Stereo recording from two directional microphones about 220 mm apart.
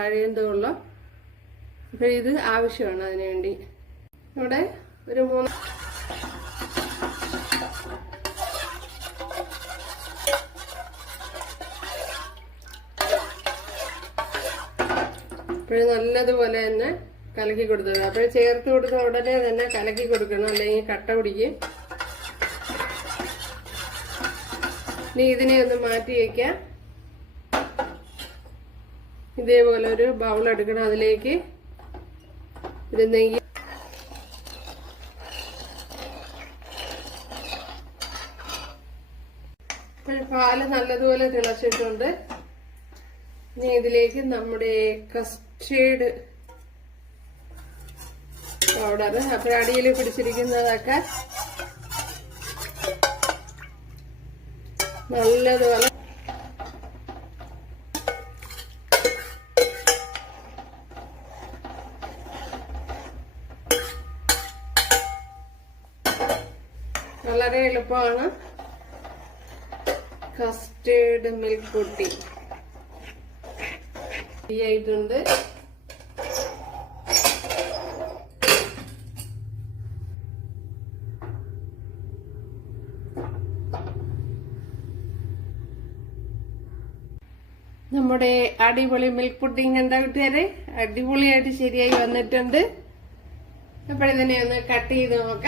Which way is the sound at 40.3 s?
45° right (ahead or behind).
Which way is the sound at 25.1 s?
45° right (ahead or behind).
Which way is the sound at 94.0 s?
40° right (ahead or behind).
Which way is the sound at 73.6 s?
Centre (ahead or behind).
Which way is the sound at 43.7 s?
45° right (ahead or behind).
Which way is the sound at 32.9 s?
40° right (ahead or behind).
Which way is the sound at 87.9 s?
30° right (ahead or behind).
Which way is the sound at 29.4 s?
40° right (ahead or behind).